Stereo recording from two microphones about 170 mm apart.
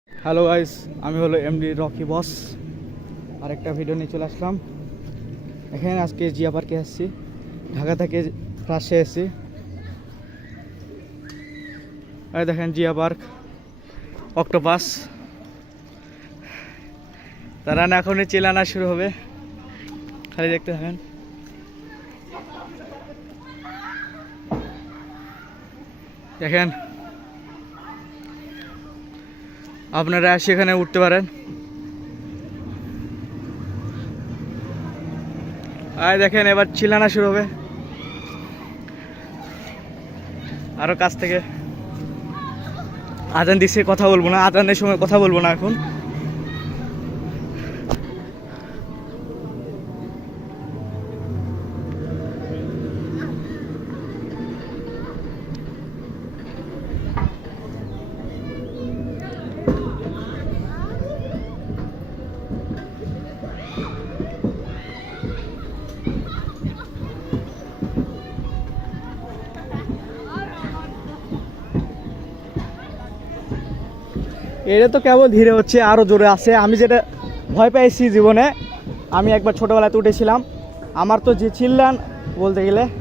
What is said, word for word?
Hello guys, আমি হলো MD Rocky বস। আরেকটা ভিডিও নিয়ে চলে আসলাম। এখানে আজকে জিয়া পার্কে আসছি, ঢাকা থেকে রাজশাহী এসেছি। এই দেখেন জিয়া পার্ক, অক্টোপাস। তারা না এখনই চিল্লানো শুরু হবে, খালি দেখতে থাকেন। দেখেন আপনারা এসে এখানে উঠতে পারেন। আর দেখেন এবার চিল্লানো শুরু হবে আরো কাছ থেকে। আজান দিচ্ছে, কথা বলবো না, আজানের সময় কথা বলবো না এখন। এটা তো কেবল ধীরে হচ্ছে, আরও জোরে আছে। আমি যেটা ভয় পেয়েছি জীবনে, আমি একবার ছোটোবেলাতে উঠেছিলাম, আমার তো যে চিল্লান বলতে গেলে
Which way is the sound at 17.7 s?
15° left (ahead or behind).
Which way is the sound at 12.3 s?
5° left (ahead or behind).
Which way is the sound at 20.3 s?
30° left (ahead or behind).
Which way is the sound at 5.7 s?
20° right (ahead or behind).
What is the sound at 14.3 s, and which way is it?
A man's voice, 10° left (ahead or behind).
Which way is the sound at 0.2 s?
15° right (ahead or behind).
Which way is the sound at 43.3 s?
15° left (ahead or behind).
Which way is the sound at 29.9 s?
15° left (ahead or behind).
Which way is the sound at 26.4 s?
15° left (ahead or behind).